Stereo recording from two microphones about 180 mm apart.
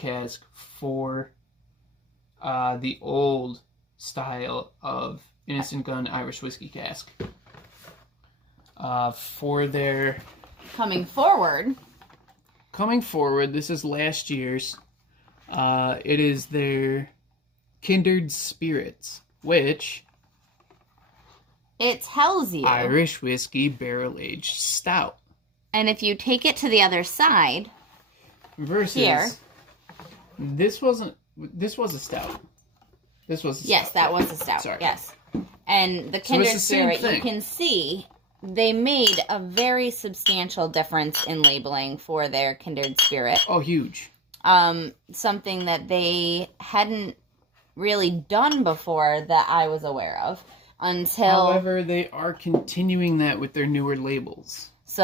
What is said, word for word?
cask for uh, the old style of Innocent Gun Irish whiskey cask. Uh, for their... Coming forward. Coming forward, this is last year's. Uh, it is their Kindred Spirits, which... It tells you... Irish whiskey barrel-aged stout. And if you take it to the other side... Versus... Here. This wasn't... This was a stout. This was a stout. Yes, that was a stout. Sorry. Yes. And the Kindred so Spirit, you can see... They made a very substantial difference in labeling for their Kindred Spirit. Oh, huge. Um, something that they hadn't really done before that I was aware of until... However, they are continuing that with their newer labels.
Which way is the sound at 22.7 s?
50° left (ahead or behind).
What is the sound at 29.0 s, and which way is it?
A woman's voice, 25° right (ahead or behind).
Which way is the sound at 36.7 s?
30° right (ahead or behind).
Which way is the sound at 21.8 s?
30° right (ahead or behind).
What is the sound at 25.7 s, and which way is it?
Speech, 50° right (ahead or behind).